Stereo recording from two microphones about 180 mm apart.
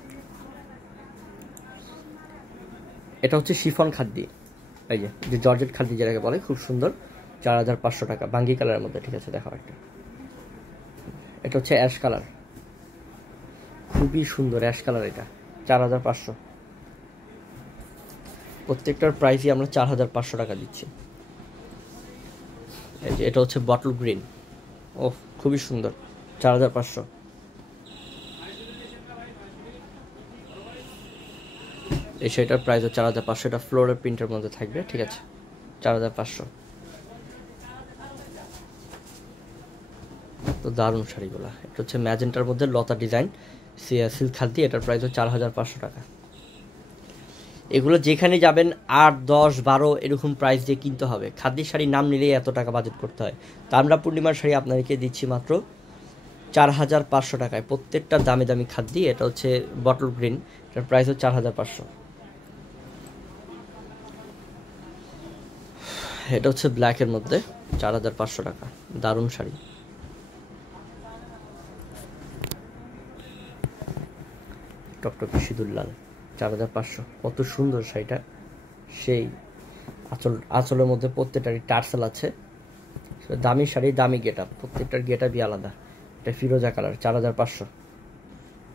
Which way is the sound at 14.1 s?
15° right (ahead or behind).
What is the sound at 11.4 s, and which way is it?
Speech, 20° right (ahead or behind).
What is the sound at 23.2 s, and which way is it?
Speech, centre (ahead or behind).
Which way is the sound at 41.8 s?
Centre (ahead or behind).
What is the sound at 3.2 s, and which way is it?
A man's voice, 20° right (ahead or behind).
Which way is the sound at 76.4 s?
15° right (ahead or behind).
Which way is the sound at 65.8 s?
Centre (ahead or behind).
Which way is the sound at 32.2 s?
Centre (ahead or behind).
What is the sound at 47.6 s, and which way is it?
Speech, centre (ahead or behind).